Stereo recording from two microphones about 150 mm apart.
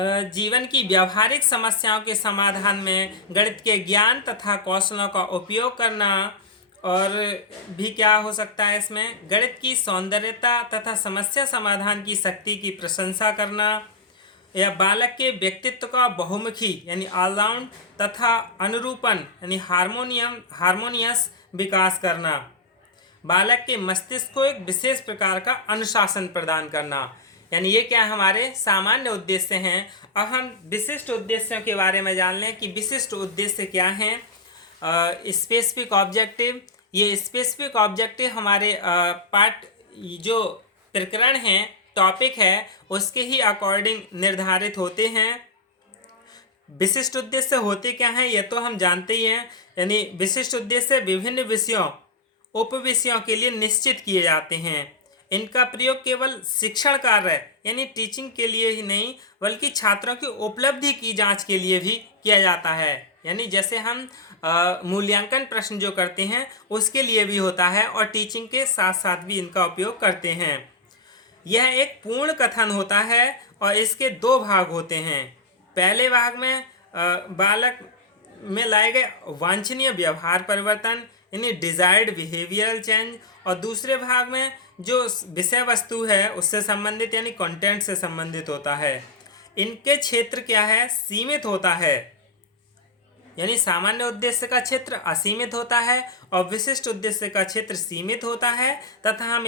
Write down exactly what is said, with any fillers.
जीवन की व्यावहारिक समस्याओं के समाधान में गणित के ज्ञान तथा कौशलों का उपयोग करना। और भी क्या हो सकता है इसमें, गणित की सौंदर्यता तथा समस्या समाधान की शक्ति की प्रशंसा करना, या बालक के व्यक्तित्व का बहुमुखी यानी ऑलराउंड तथा अनुरूपण यानी हार्मोनियम हार्मोनियस विकास करना, बालक के मस्तिष्क को एक विशेष प्रकार का अनुशासन प्रदान करना। यानी ये क्या हमारे सामान्य उद्देश्य हैं। अब हम विशिष्ट उद्देश्यों के बारे में जान लें कि विशिष्ट उद्देश्य क्या हैं। स्पेसिफिक ऑब्जेक्टिव, ये स्पेसिफिक ऑब्जेक्टिव हमारे पाठ जो प्रकरण हैं, टॉपिक है, उसके ही अकॉर्डिंग निर्धारित होते हैं। विशिष्ट उद्देश्य होते क्या हैं ये तो हम जानते ही हैं। यानी विशिष्ट उद्देश्य विभिन्न विषयों उप विषयों के लिए निश्चित किए जाते हैं। इनका प्रयोग केवल शिक्षण कार्य यानी टीचिंग के लिए ही नहीं बल्कि छात्रों की उपलब्धि की जांच के लिए भी किया जाता है। यानी जैसे हम मूल्यांकन प्रश्न जो करते हैं उसके लिए भी होता है और टीचिंग के साथ साथ भी इनका उपयोग करते हैं। यह एक पूर्ण कथन होता है और इसके दो भाग होते हैं। पहले भाग में बालक में लाए गए वांछनीय व्यवहार परिवर्तन यानी डिजायर्ड बिहेवियरल चेंज, और दूसरे भाग में जो विषय वस्तु है उससे संबंधित यानी कंटेंट से संबंधित होता है। इनके क्षेत्र क्या है, सीमित होता है। यानी सामान्य उद्देश्य का क्षेत्र असीमित होता है और विशिष्ट उद्देश्य का क्षेत्र सीमित होता है तथा हम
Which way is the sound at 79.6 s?
25° left (ahead or behind).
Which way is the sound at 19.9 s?
30° left (ahead or behind).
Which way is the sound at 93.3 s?
25° left (ahead or behind).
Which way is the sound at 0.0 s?
30° left (ahead or behind).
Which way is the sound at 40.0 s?
35° left (ahead or behind).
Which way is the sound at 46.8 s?
25° left (ahead or behind).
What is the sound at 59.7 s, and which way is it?
Speech, 25° left (ahead or behind).